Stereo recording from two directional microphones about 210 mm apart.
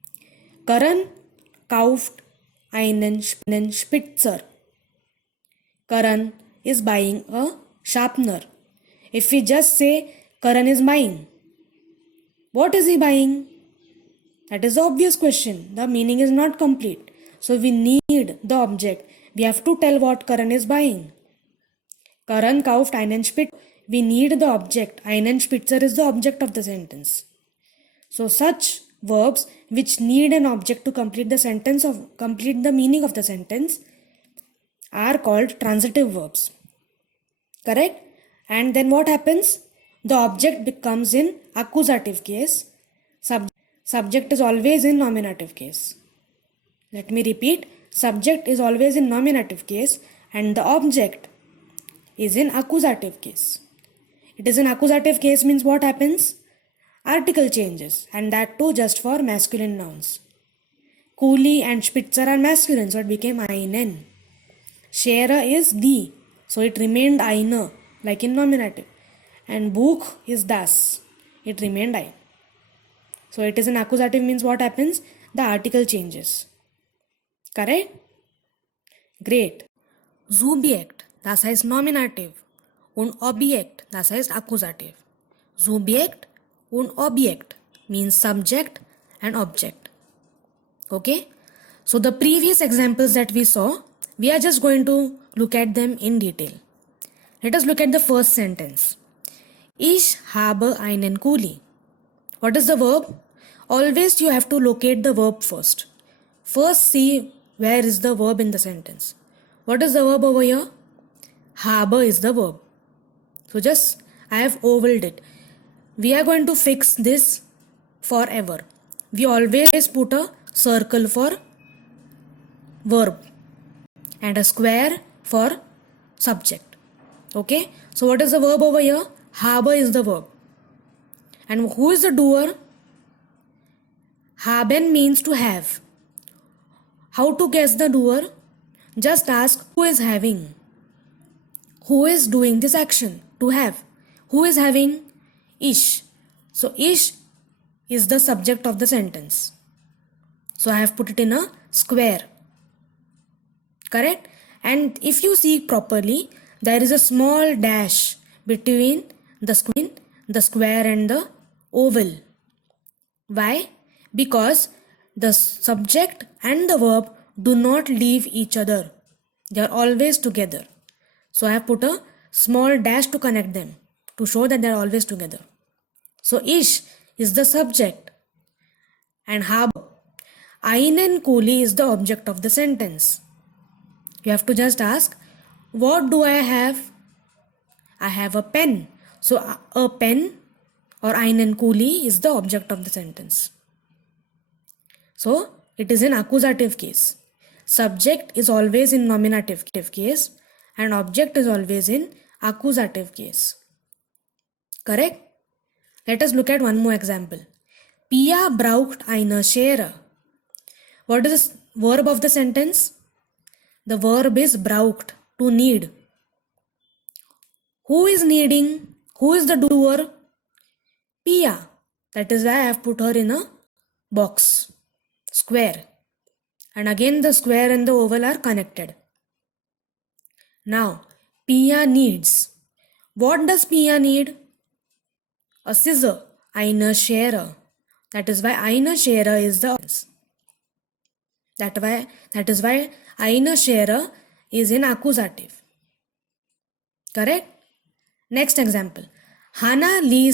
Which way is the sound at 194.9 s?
45° right (ahead or behind).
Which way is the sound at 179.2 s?
45° right (ahead or behind).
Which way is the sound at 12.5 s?
35° right (ahead or behind).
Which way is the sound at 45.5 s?
40° right (ahead or behind).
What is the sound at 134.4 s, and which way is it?
A woman's voice, 45° right (ahead or behind).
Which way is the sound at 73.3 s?
40° right (ahead or behind).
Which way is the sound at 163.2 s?
45° right (ahead or behind).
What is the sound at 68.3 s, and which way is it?
Speech, 35° right (ahead or behind).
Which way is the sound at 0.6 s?
40° right (ahead or behind).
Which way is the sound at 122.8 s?
45° right (ahead or behind).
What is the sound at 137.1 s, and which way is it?
A woman's voice, 45° right (ahead or behind).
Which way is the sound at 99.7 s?
45° right (ahead or behind).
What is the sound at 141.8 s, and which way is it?
A woman's voice, 40° right (ahead or behind).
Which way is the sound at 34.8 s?
40° right (ahead or behind).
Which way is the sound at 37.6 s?
40° right (ahead or behind).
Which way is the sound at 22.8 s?
40° right (ahead or behind).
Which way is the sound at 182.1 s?
45° right (ahead or behind).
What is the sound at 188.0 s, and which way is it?
A woman's voice, 45° right (ahead or behind).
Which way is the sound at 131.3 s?
45° right (ahead or behind).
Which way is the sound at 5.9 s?
40° right (ahead or behind).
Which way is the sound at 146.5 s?
40° right (ahead or behind).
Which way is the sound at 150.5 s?
45° right (ahead or behind).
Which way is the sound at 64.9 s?
40° right (ahead or behind).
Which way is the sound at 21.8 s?
40° right (ahead or behind).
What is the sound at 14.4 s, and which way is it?
A woman's voice, 35° right (ahead or behind).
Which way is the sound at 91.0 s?
45° right (ahead or behind).